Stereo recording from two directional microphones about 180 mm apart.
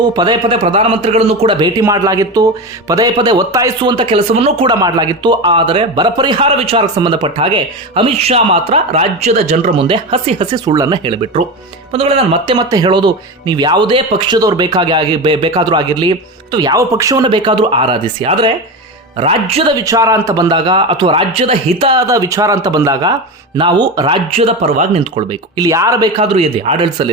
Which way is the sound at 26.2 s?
35° right (ahead or behind).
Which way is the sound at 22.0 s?
20° right (ahead or behind).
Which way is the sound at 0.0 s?
25° right (ahead or behind).